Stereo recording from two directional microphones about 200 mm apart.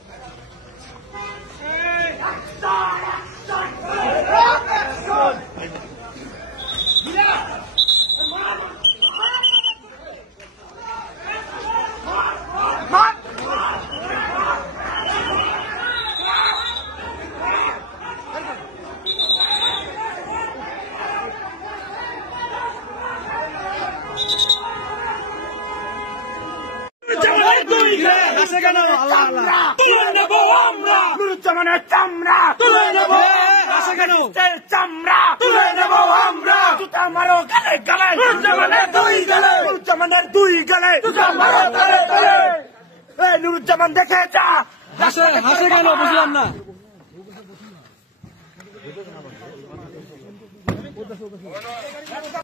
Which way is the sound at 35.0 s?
10° left (ahead or behind).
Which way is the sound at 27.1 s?
45° left (ahead or behind).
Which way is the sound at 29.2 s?
45° left (ahead or behind).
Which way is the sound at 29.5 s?
25° left (ahead or behind).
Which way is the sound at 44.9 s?
30° left (ahead or behind).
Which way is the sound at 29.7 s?
35° left (ahead or behind).